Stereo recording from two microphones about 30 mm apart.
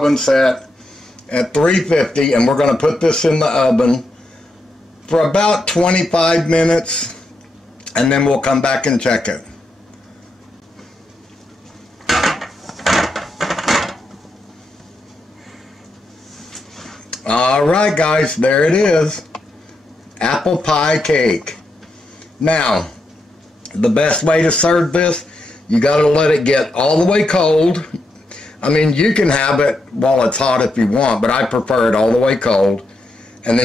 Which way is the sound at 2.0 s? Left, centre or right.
Left.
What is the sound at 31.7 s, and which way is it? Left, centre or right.
Speech, centre.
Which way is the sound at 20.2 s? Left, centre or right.
Left.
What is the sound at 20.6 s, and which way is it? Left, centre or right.
Speech, left.